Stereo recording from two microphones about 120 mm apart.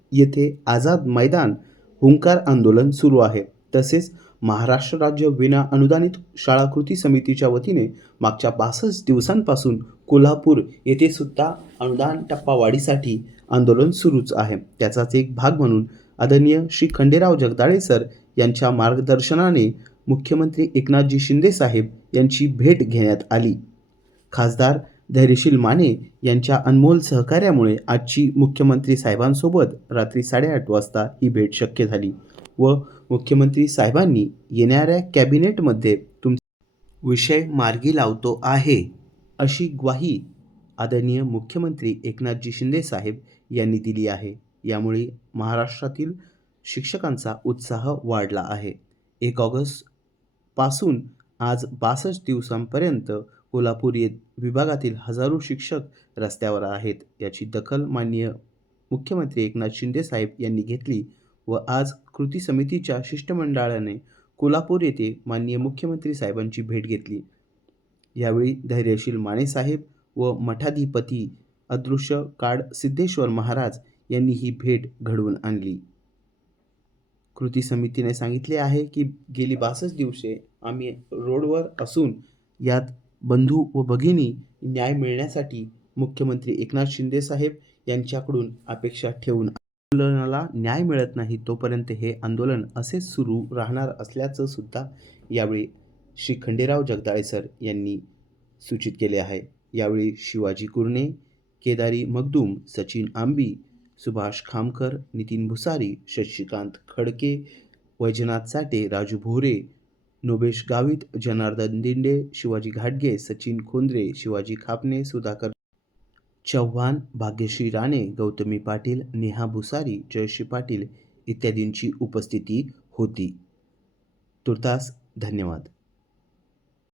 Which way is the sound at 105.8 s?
25° right (ahead or behind).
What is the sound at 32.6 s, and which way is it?
Speech, 25° right (ahead or behind).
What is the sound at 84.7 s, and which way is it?
Speech, 50° right (ahead or behind).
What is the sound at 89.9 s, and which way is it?
Speech, 20° right (ahead or behind).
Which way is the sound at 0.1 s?
30° right (ahead or behind).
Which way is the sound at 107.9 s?
25° right (ahead or behind).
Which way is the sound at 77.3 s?
25° right (ahead or behind).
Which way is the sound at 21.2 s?
25° right (ahead or behind).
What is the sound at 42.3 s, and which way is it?
Speech, 25° right (ahead or behind).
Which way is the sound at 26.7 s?
15° right (ahead or behind).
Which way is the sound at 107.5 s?
35° right (ahead or behind).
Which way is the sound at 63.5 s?
20° right (ahead or behind).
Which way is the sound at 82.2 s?
25° right (ahead or behind).